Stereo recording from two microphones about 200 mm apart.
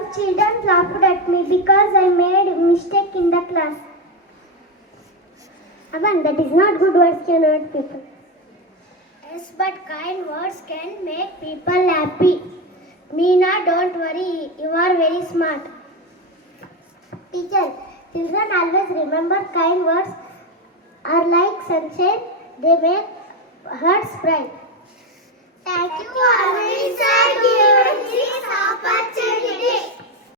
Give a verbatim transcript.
Children laughed at me because I made a mistake in the class. Aban, that is not good words can hurt people. Yes, but kind words can make people happy. Meena, don't worry, you are very smart. Teacher, children always remember kind words are like sunshine, they make hearts bright. Thank you, Arvind sir, for giving this opportunity.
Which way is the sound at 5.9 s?
45° left (ahead or behind).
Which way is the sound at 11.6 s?
45° left (ahead or behind).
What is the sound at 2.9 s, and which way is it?
A child's voice, 60° left (ahead or behind).